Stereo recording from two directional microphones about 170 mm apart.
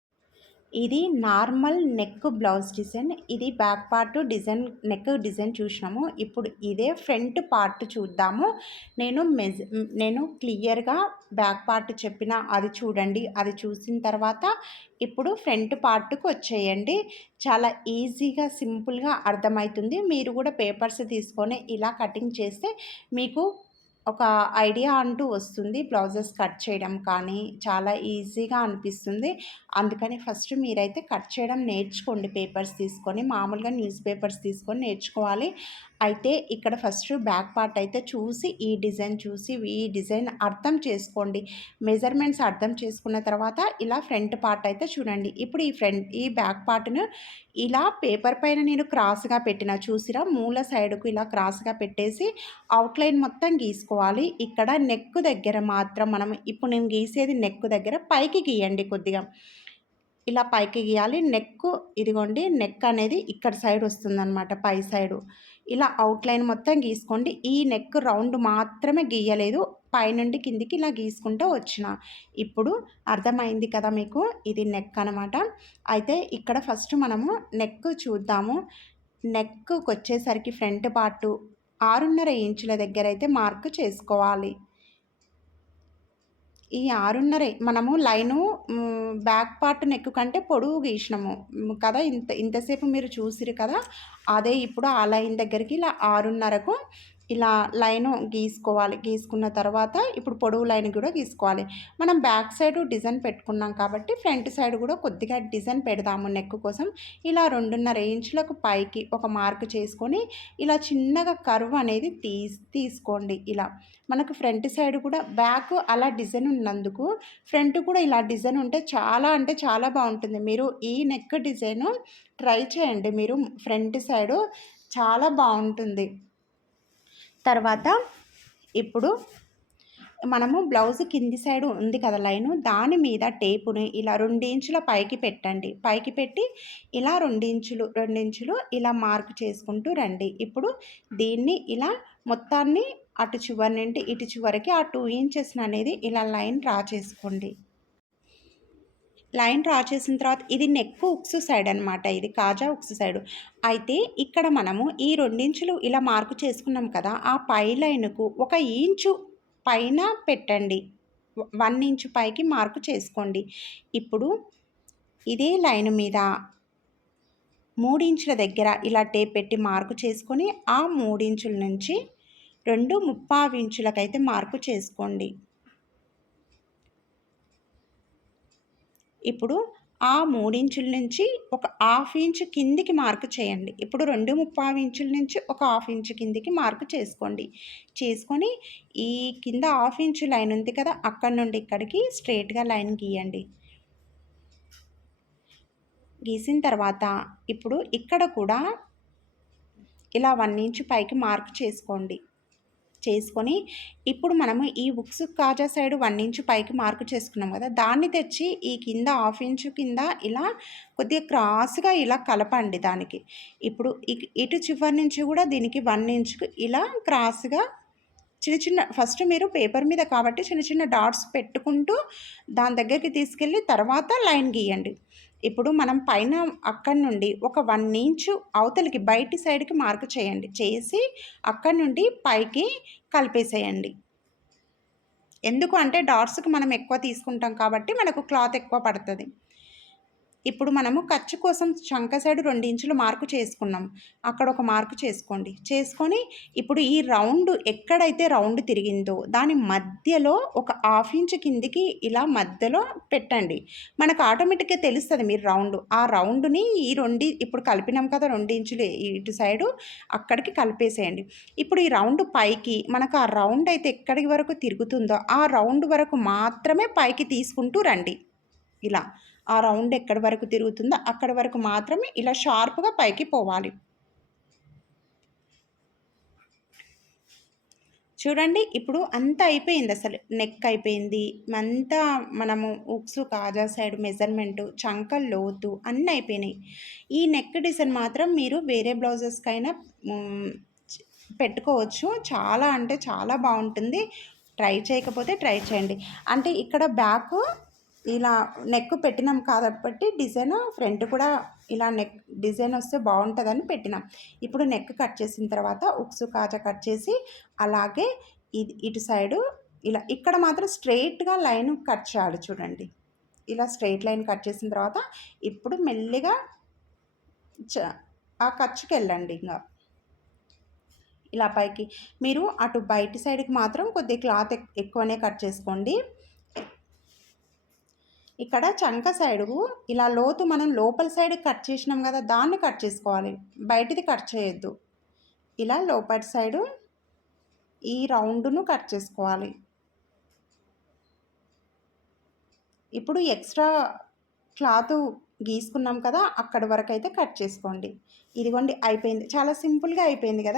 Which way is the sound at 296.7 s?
30° left (ahead or behind).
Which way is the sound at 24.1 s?
30° left (ahead or behind).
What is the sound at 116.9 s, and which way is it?
A woman's voice, 30° left (ahead or behind).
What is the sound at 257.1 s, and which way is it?
A woman's voice, 35° left (ahead or behind).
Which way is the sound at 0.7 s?
30° left (ahead or behind).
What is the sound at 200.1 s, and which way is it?
Speech, 35° left (ahead or behind).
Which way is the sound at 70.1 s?
35° left (ahead or behind).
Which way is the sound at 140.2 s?
40° left (ahead or behind).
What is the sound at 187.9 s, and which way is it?
Speech, 35° left (ahead or behind).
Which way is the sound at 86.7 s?
35° left (ahead or behind).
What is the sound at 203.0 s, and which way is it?
Speech, 35° left (ahead or behind).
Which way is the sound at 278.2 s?
40° left (ahead or behind).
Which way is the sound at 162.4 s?
35° left (ahead or behind).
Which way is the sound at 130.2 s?
35° left (ahead or behind).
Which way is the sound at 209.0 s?
35° left (ahead or behind).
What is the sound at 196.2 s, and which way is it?
Speech, 40° left (ahead or behind).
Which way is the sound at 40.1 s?
30° left (ahead or behind).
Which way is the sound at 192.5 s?
40° left (ahead or behind).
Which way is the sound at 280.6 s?
40° left (ahead or behind).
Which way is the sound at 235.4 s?
40° left (ahead or behind).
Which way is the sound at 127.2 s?
20° left (ahead or behind).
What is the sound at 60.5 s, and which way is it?
A woman's voice, 30° left (ahead or behind).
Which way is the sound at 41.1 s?
30° left (ahead or behind).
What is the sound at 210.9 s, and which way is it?
Speech, 40° left (ahead or behind).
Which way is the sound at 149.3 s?
40° left (ahead or behind).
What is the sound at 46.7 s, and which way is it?
A woman's voice, 35° left (ahead or behind).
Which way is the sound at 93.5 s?
35° left (ahead or behind).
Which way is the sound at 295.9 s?
Centre (ahead or behind).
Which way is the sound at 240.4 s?
40° left (ahead or behind).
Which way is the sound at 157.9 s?
30° left (ahead or behind).